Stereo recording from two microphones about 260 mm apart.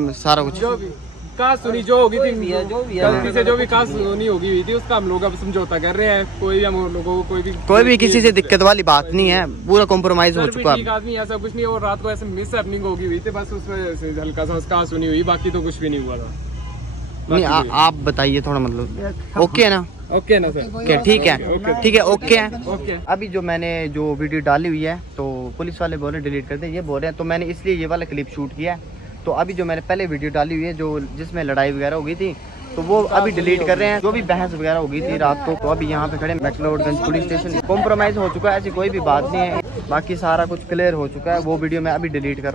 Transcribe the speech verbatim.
सारा कुछ जो भी कहा सुनी जो होगी थी, जो भी गलती से जो भी कहा सुनी होगी हुई थी उसका हम लोग अब समझौता कर रहे हैं। कोई भी हम लोगों को कोई भी कोई भी किसी से दिक्कत वाली बात नहीं है, पूरा कॉम्प्रोमाइज हो चुका है। आदमी ऐसा कुछ नहीं, और रात को ऐसे मिस हैपनिंग होगी हुई थी, बस उस वजह से हल्का सा कहा सुनी हुई, बाकी तो कुछ भी नहीं हुआ था। नहीं आ, आप बताइए थोड़ा, मतलब ओके है ना? ओके ना सर, ठीक है ठीक है ओके है ओके। अभी जो मैंने जो वीडियो डाली हुई है तो पुलिस वाले बोल रहे डिलीट कर दे, ये बोल रहे हैं, तो मैंने इसलिए ये वाला क्लिप शूट किया है। तो अभी जो मैंने पहले वीडियो डाली हुई है जो जिसमें लड़ाई वगैरह हो गई थी, तो वो अभी डिलीट कर रहे हैं। जो भी बहस वगैरह हो गई थी रात को, तो अभी यहाँ पे खड़े मैक्लोडगंज पुलिस स्टेशन, कॉम्प्रोमाइज हो चुका है, ऐसी कोई भी बात नहीं है, बाकी सारा कुछ क्लियर हो चुका है। वो वीडियो मैं अभी डिलीट कर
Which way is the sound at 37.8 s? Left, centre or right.
Centre.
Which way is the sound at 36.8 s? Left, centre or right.
Left.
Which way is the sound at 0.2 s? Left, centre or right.
Centre.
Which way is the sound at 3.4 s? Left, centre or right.
Centre.